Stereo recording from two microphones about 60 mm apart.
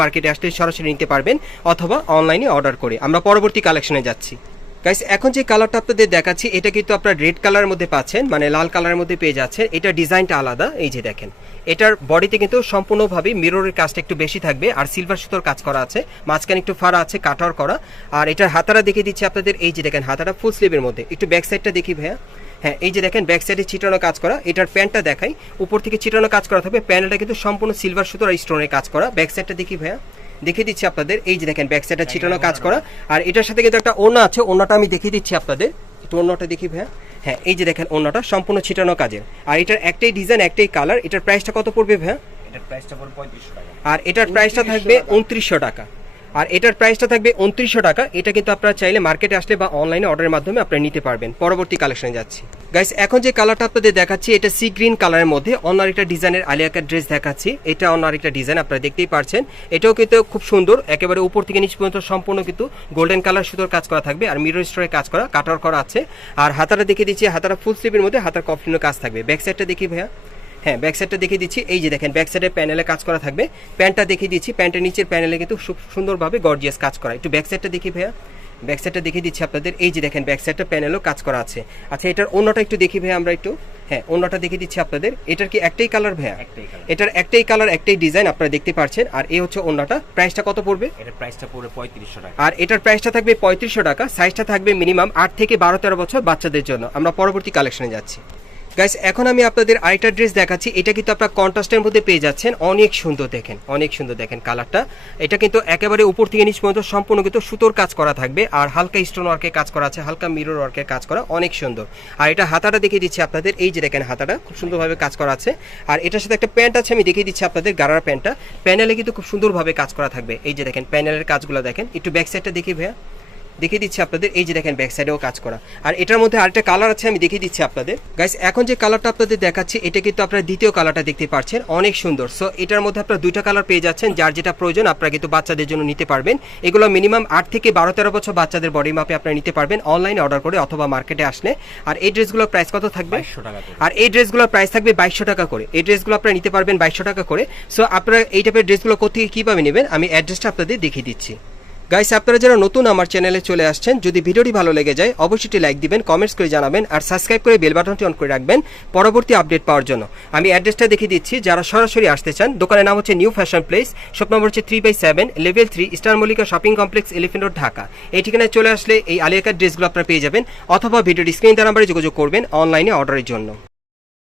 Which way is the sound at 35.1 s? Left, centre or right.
Left.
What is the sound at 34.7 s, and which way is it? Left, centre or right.
Speech, left.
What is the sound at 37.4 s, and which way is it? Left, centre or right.
Speech, centre.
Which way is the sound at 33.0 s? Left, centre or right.
Left.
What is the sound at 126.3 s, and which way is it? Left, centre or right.
Speech, centre.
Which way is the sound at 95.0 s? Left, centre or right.
Left.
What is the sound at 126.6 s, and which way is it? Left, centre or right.
Speech, centre.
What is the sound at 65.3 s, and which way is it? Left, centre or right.
Speech, centre.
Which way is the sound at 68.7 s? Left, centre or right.
Centre.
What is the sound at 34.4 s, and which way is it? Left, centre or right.
Speech, left.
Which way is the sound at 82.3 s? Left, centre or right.
Centre.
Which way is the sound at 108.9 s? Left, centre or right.
Centre.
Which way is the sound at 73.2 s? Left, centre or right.
Centre.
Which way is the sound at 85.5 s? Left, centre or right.
Centre.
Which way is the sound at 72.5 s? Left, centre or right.
Centre.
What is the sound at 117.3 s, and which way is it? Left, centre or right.
Speech, centre.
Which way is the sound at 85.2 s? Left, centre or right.
Centre.